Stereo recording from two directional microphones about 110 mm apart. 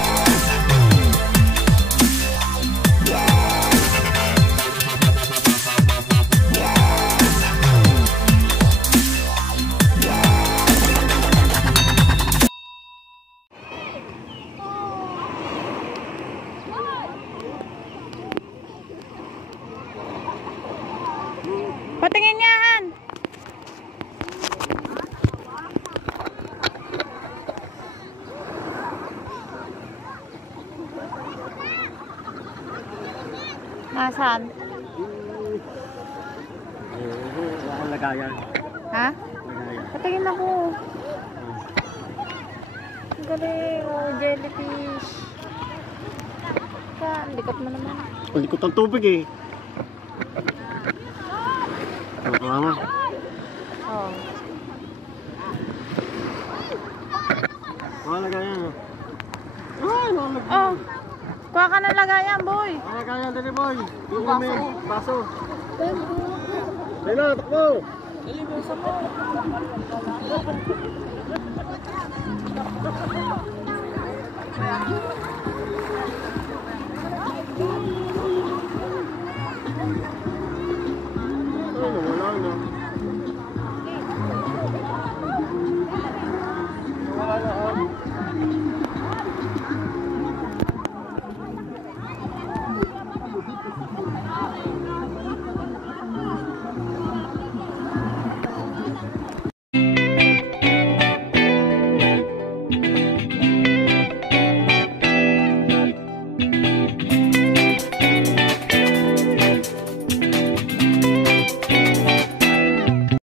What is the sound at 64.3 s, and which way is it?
Speech, 30° left (ahead or behind).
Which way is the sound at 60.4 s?
Centre (ahead or behind).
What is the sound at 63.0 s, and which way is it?
Speech, 15° left (ahead or behind).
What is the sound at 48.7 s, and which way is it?
Speech, centre (ahead or behind).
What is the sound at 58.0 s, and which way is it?
Speech, 25° left (ahead or behind).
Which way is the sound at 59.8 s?
25° left (ahead or behind).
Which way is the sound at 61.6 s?
15° right (ahead or behind).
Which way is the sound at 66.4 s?
25° right (ahead or behind).